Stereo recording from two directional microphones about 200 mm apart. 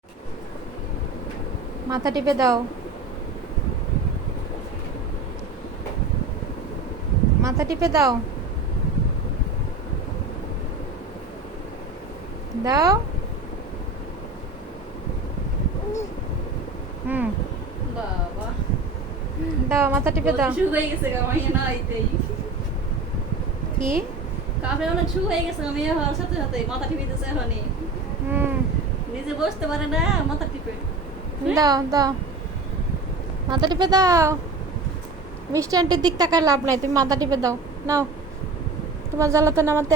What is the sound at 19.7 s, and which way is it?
A woman's voice, 10° right (ahead or behind).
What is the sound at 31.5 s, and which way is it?
Speech, 20° right (ahead or behind).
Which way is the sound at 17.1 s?
10° right (ahead or behind).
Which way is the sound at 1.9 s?
20° right (ahead or behind).